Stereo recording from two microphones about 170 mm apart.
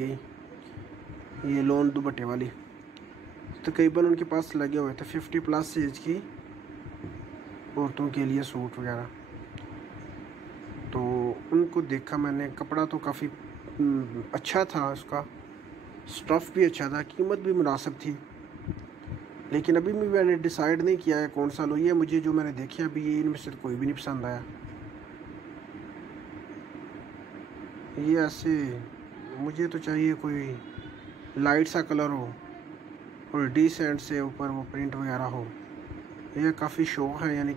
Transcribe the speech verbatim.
ये लोन दुपट्टे वाली तकरीबन उनके पास लगे हुए थे फिफ्टी प्लस एज की औरतों के लिए सूट वगैरह। तो उनको देखा मैंने, कपड़ा तो काफ़ी अच्छा था, उसका स्टफ़ भी अच्छा था, कीमत भी मुनासिब थी। लेकिन अभी भी मैंने डिसाइड नहीं किया है कौन सा लो। ये मुझे जो मैंने देखे अभी ये इनमें से कोई भी नहीं पसंद आया। ये ऐसे मुझे तो चाहिए कोई लाइट सा कलर हो और डिसेंट से ऊपर वो प्रिंट वगैरह हो। ये काफ़ी शौक है, यानी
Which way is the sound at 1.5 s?
Centre (ahead or behind).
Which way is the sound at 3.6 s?
Centre (ahead or behind).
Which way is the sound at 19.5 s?
Centre (ahead or behind).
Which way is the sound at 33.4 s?
Centre (ahead or behind).